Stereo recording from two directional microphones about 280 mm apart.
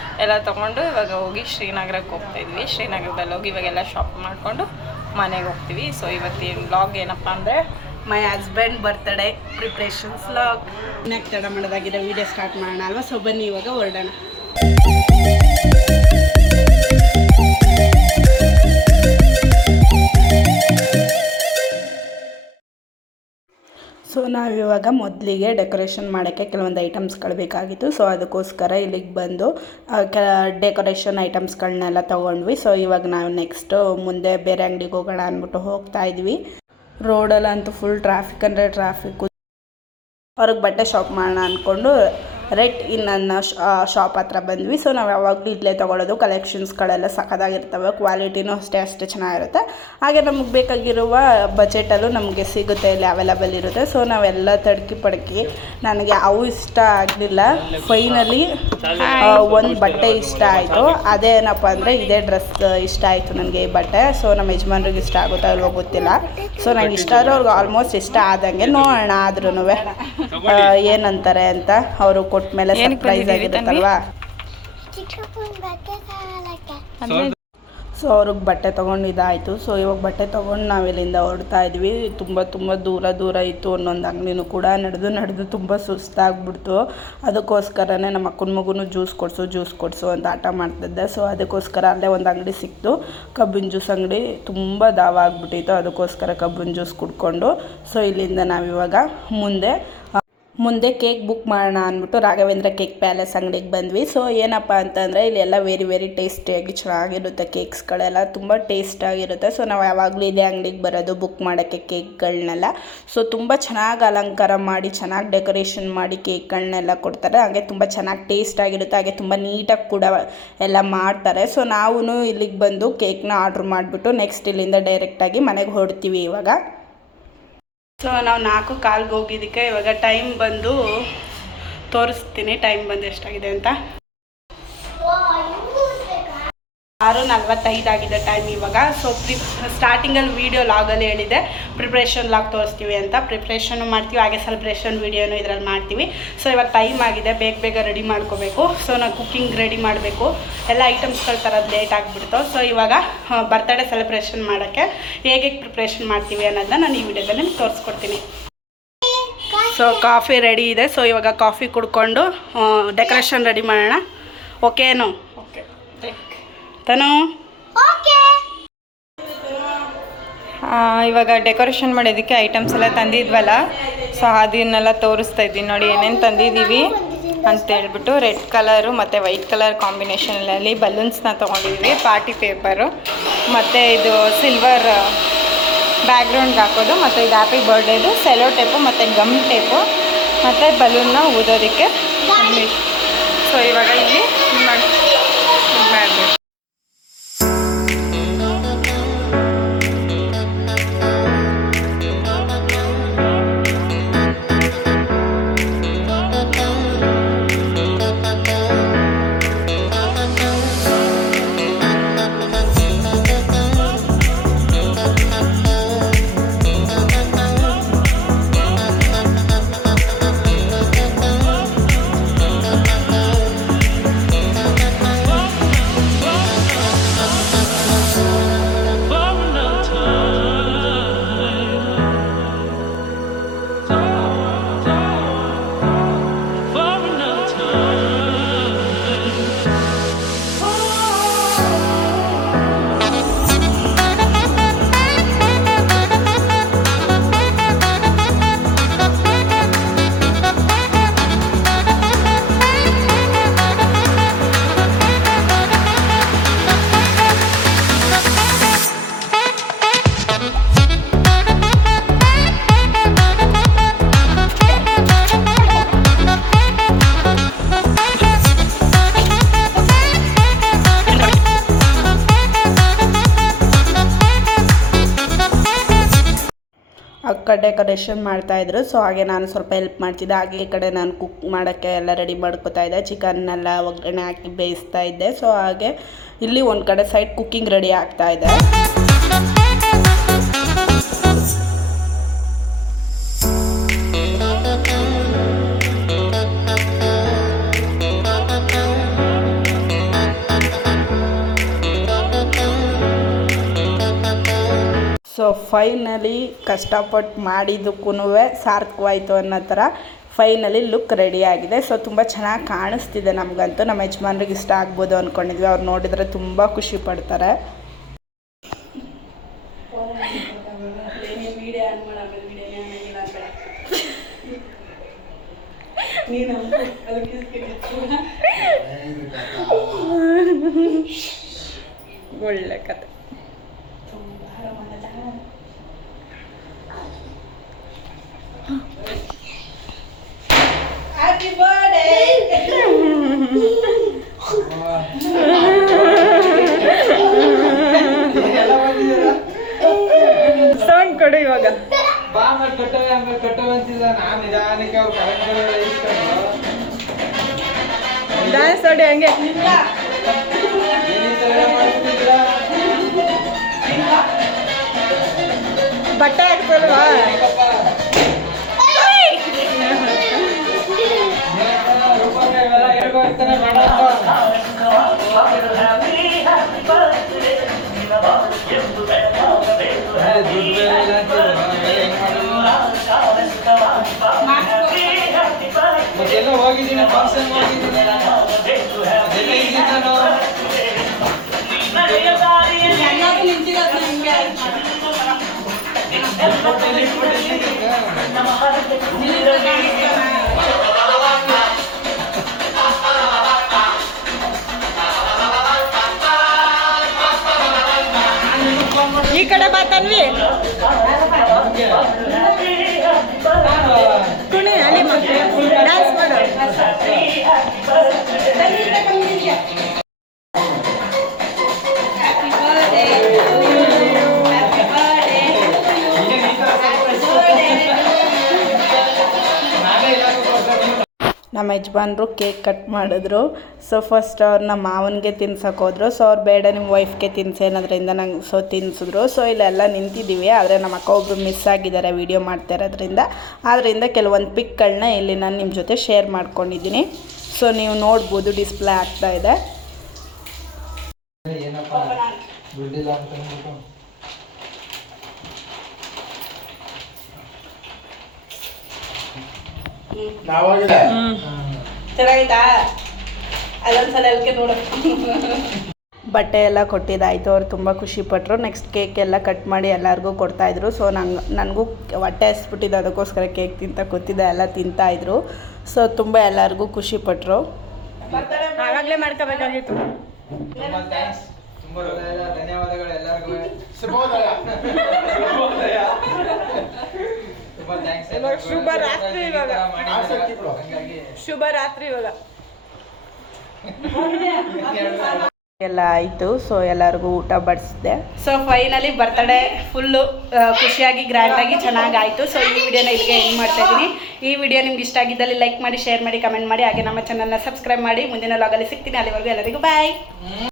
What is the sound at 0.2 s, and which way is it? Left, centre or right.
Speech, centre.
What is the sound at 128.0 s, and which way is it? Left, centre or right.
Speech, centre.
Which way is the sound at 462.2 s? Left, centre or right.
Right.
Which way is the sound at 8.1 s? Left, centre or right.
Centre.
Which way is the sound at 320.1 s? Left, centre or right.
Right.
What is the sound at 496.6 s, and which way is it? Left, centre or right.
A woman's voice, centre.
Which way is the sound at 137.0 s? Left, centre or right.
Centre.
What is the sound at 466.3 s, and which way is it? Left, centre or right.
Speech, centre.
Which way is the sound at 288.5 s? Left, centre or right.
Centre.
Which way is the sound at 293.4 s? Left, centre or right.
Centre.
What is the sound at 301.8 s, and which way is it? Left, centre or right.
Music, centre.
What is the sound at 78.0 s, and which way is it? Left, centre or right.
A woman's voice, centre.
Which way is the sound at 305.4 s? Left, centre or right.
Centre.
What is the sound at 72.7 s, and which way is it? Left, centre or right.
A woman's voice, centre.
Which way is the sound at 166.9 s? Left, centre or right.
Centre.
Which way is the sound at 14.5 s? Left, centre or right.
Centre.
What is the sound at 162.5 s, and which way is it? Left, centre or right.
A woman's voice, centre.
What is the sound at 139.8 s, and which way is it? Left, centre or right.
A woman's voice, centre.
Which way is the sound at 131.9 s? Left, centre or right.
Centre.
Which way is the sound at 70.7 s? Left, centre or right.
Centre.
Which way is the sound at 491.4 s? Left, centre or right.
Centre.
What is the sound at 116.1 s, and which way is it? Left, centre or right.
A woman's voice, centre.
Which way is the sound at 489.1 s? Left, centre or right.
Left.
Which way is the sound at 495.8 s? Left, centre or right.
Centre.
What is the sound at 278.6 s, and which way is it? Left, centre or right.
Speech, centre.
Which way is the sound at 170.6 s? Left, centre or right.
Centre.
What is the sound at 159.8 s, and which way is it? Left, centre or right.
A woman's voice, centre.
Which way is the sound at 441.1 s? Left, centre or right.
Centre.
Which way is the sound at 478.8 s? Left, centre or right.
Centre.